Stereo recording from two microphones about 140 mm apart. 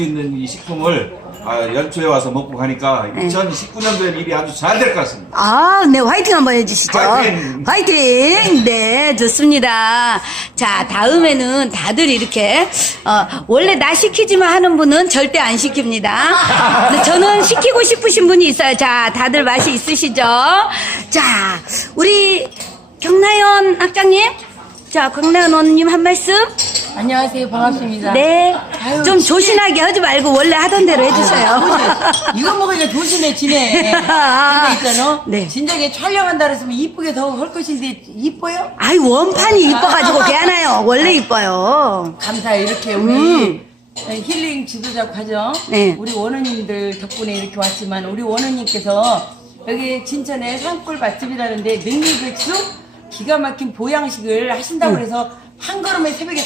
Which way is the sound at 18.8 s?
10° right (ahead or behind).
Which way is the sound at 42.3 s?
Centre (ahead or behind).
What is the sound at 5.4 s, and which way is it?
A woman's voice, 20° right (ahead or behind).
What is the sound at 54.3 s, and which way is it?
Speech, 10° right (ahead or behind).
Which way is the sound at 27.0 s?
Centre (ahead or behind).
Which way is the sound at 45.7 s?
20° right (ahead or behind).